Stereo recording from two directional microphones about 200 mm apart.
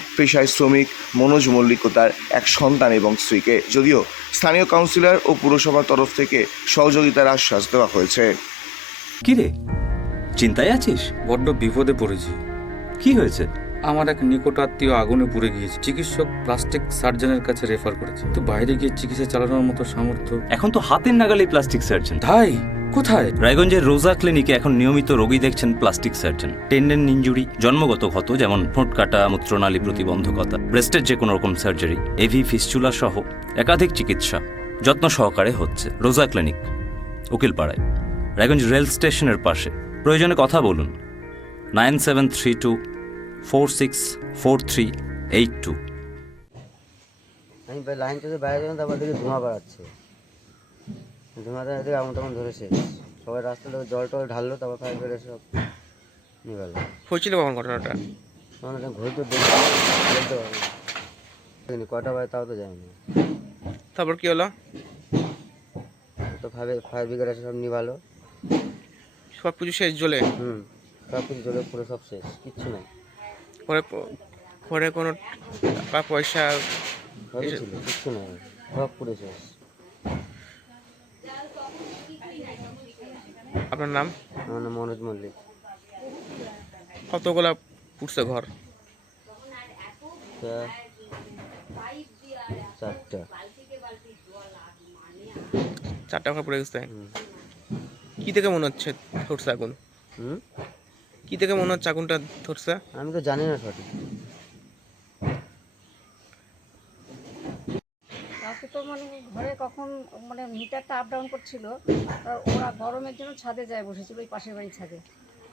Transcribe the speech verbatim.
পেশায় শ্রমিক মনোজ মল্লিক ও তার এক সন্তান এবং স্ত্রীকে। যদিও স্থানীয় কাউন্সিলর ও পুরসভার তরফ থেকে সহযোগিতার আশ্বাস দেওয়া হয়েছে। কি রে, চিন্তায় আছিস? বড্ড বিপদে পড়েছি। কি হয়েছে? আমার এক নিকটাত্মীয় আগুনে পুড়ে গিয়েছে। চিকিৎসক প্লাস্টিক সার্জনের কাছে রেফার করেছে, তো বাইরে গিয়ে চিকিৎসা চালানোর মতো সামর্থ্য এখন তো হাতের নাগালে প্লাস্টিক সার্জন। তাই কোথায়? রায়গঞ্জের রোজা ক্লিনিকে এখন নিয়মিত রোগী দেখছেন প্লাস্টিক সার্জন। টেন্ডেন ইনজুরি, জন্মগত ক্ষত যেমন ঠোঁট কাটা, মূত্রনালী প্রতিবন্ধকতা, ব্রেস্টের যে কোনো রকম সার্জারি, এভি ফিস্চুলা সহ একাধিক চিকিৎসা যত্ন সহকারে হচ্ছে। রোজা ক্লিনিক, উকিলপাড়ায়, রায়গঞ্জ রেল স্টেশনের পাশে। প্রয়োজনে কথা বলুন nine seven three two four six four three eight two. আমি লাইন থেকে বাইরে যাবেন, তারপর দেখি ধোঁয়া বেড়াচ্ছে। ধোঁয়াটা এদিকে আগুন তেমন ধরেছে, সবাই রাস্তা থেকে জল টল ঢাললো, তারপর ফায়ার ব্রিগেড সব নিয়ে গেল। হয়েছিল কখন ঘটনাটা? তখন ঘড়ি তো দেখি বলতে পারবো কটা বাজে, তাও তো যায়নি। তারপর কি হলো? তো ফায়ার ফায়ার ব্রিগেড এসে সব নিভালো। সব কিছু শেষ জ্বলে? হুম, সব কিছু জ্বলে পুরো সব শেষ, কিচ্ছু নাই। পরে পরে কোনো টাকা পয়সা ছিল? কিচ্ছু নাই, সব পুরো শেষ। আপনার নাম? আমার নাম মনোজ মল্লিক। কতগুলা পুড়ছে ঘর? চারটা চারটা ঘর পুড়ে গেছে। কি থেকে মনে হচ্ছে ধরছে আগুন? হুম, কি থেকে মনে হচ্ছে আগুনটা ধরছে? আমি তো জানি না সঠিক। আজকে তো মানে ঘরে কখন মানে মিটারটা আপ ডাউন করছিল, ওরা গরমের জন্য ছাদে যায় বসেছিল, ওই পাশের বাড়ির ছাদে।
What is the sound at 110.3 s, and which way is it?
Snake, 20° left (ahead or behind).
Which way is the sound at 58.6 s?
15° left (ahead or behind).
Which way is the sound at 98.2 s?
Centre (ahead or behind).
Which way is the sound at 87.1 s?
Centre (ahead or behind).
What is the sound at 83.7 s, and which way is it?
Speech, centre (ahead or behind).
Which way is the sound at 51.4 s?
15° left (ahead or behind).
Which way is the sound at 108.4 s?
15° left (ahead or behind).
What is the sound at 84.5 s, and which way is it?
Speech, 15° left (ahead or behind).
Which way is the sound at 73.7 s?
5° left (ahead or behind).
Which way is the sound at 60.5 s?
10° right (ahead or behind).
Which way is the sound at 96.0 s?
Centre (ahead or behind).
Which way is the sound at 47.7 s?
15° left (ahead or behind).